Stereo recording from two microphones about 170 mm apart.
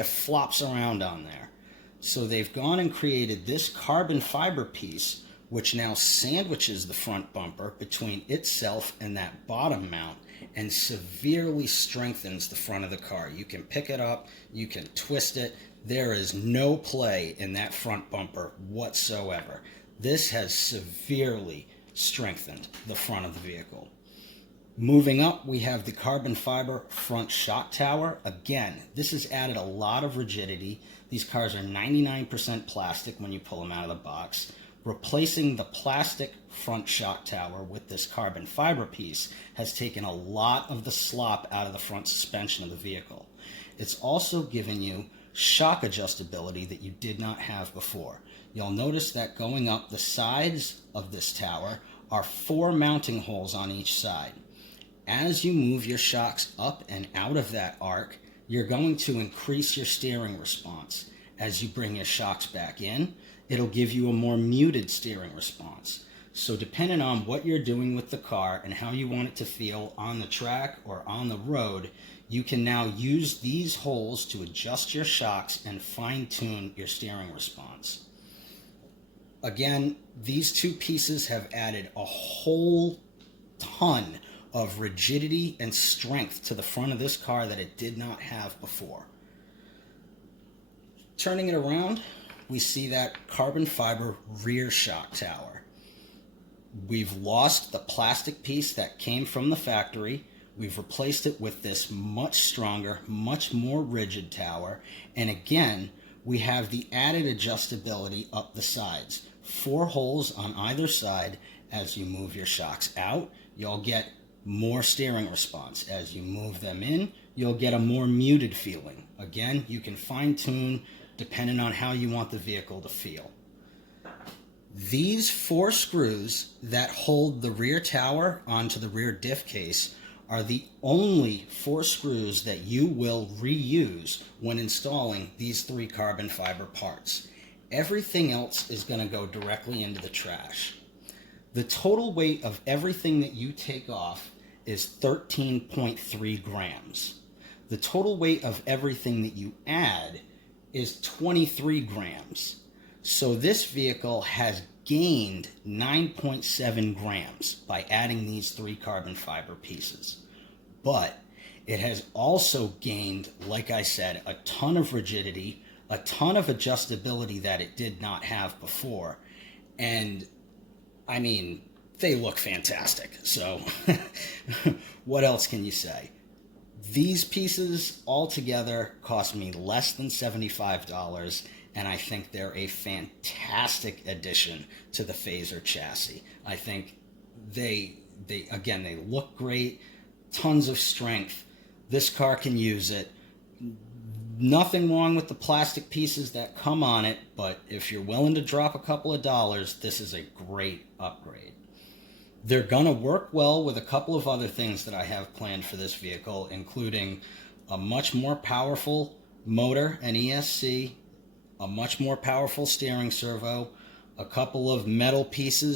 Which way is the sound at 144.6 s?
55° left (ahead or behind).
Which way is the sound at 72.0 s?
45° left (ahead or behind).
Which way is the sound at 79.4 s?
65° left (ahead or behind).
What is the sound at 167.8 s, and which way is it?
Speech, 50° left (ahead or behind).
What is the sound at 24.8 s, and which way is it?
Speech, 50° left (ahead or behind).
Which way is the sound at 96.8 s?
50° left (ahead or behind).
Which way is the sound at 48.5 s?
45° left (ahead or behind).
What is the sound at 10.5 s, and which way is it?
Speech, 65° left (ahead or behind).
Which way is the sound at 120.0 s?
45° left (ahead or behind).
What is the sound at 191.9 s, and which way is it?
Speech, 50° left (ahead or behind).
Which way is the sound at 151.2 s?
50° left (ahead or behind).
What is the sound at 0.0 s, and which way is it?
Speech, 50° left (ahead or behind).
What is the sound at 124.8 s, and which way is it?
Speech, 65° left (ahead or behind).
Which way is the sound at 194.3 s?
50° left (ahead or behind).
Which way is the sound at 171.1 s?
55° left (ahead or behind).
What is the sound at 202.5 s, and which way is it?
Speech, 60° left (ahead or behind).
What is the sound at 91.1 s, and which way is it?
Speech, 70° left (ahead or behind).